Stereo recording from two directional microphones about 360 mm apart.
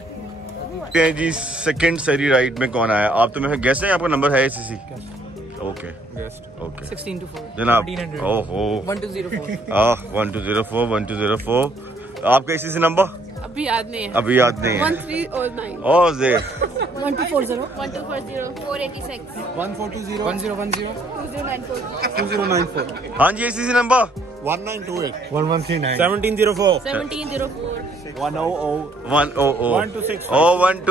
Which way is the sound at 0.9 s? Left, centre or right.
Centre.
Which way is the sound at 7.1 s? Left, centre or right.
Centre.